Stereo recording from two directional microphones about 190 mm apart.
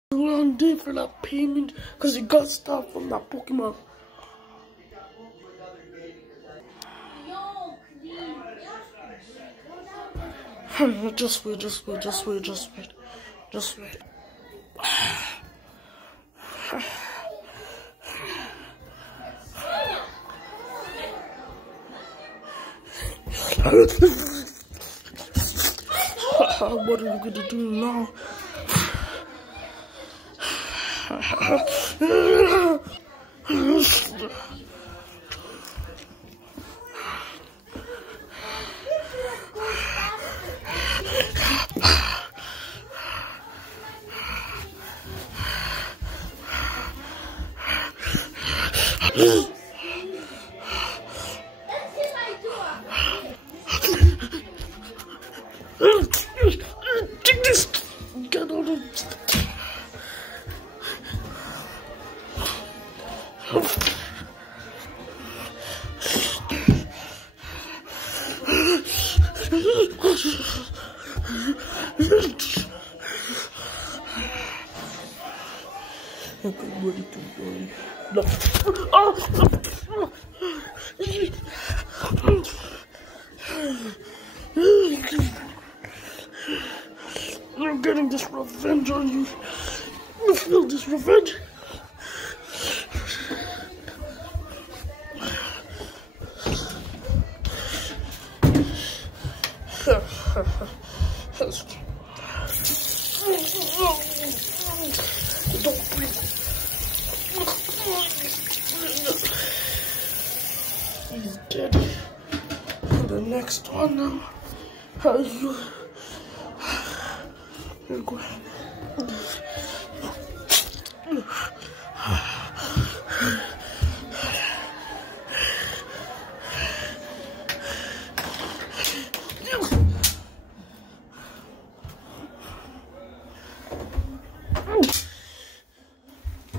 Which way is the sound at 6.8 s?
5° left (ahead or behind).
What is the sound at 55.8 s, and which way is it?
Slap, 10° left (ahead or behind).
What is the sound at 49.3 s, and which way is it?
Music, 5° left (ahead or behind).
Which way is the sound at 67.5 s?
10° left (ahead or behind).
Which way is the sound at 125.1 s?
10° left (ahead or behind).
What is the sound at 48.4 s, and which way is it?
Dog, centre (ahead or behind).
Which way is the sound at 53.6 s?
Centre (ahead or behind).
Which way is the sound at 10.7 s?
Centre (ahead or behind).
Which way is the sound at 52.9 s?
5° right (ahead or behind).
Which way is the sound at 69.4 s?
Centre (ahead or behind).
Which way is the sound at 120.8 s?
Centre (ahead or behind).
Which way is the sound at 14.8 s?
10° left (ahead or behind).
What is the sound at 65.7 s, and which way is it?
Music, centre (ahead or behind).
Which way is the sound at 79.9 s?
5° left (ahead or behind).